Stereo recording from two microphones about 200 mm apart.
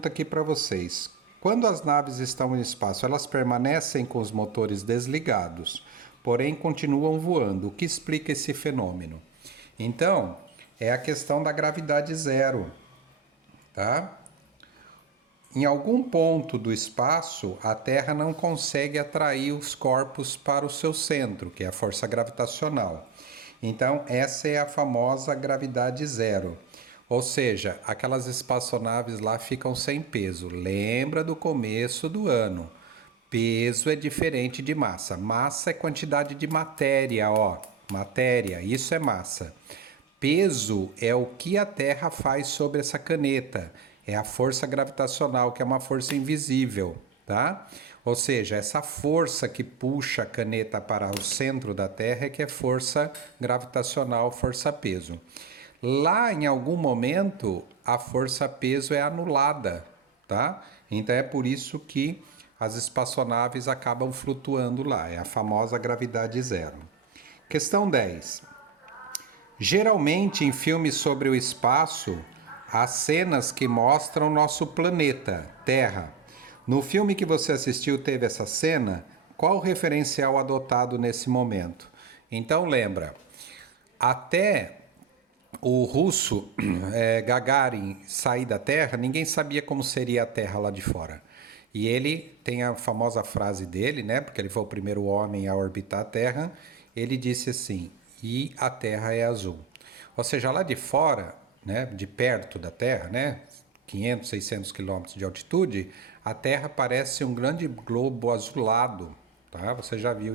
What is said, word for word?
Aqui para vocês. Quando as naves estão no espaço, elas permanecem com os motores desligados, porém continuam voando. O que explica esse fenômeno? Então, é a questão da gravidade zero, tá? Em algum ponto do espaço, a Terra não consegue atrair os corpos para o seu centro, que é a força gravitacional. Então, essa é a famosa gravidade zero. Ou seja, aquelas espaçonaves lá ficam sem peso. Lembra do começo do ano. Peso é diferente de massa. Massa é quantidade de matéria, ó. Matéria, isso é massa. Peso é o que a Terra faz sobre essa caneta. É a força gravitacional, que é uma força invisível, tá? Ou seja, essa força que puxa a caneta para o centro da Terra é que é força gravitacional, força-peso. Lá, em algum momento, a força-peso é anulada, tá? Então é por isso que as espaçonaves acabam flutuando lá. É a famosa gravidade zero. Questão dez. Geralmente, em filmes sobre o espaço, há cenas que mostram nosso planeta, Terra. No filme que você assistiu teve essa cena? Qual o referencial adotado nesse momento? Então lembra, até o russo é, Gagarin sair da Terra, ninguém sabia como seria a Terra lá de fora. E ele tem a famosa frase dele, né? Porque ele foi o primeiro homem a orbitar a Terra. Ele disse assim, e a Terra é azul. Ou seja, lá de fora, né, de perto da Terra, né, quinhentos, seiscentos quilômetros de altitude, a Terra parece um grande globo azulado, tá? Você já viu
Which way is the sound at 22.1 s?
50° right (ahead or behind).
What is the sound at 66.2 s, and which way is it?
Speech, 45° right (ahead or behind).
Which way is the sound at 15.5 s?
45° right (ahead or behind).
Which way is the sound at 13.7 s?
45° right (ahead or behind).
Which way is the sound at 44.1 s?
50° right (ahead or behind).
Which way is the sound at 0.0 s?
45° right (ahead or behind).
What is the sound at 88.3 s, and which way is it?
Speech, 50° right (ahead or behind).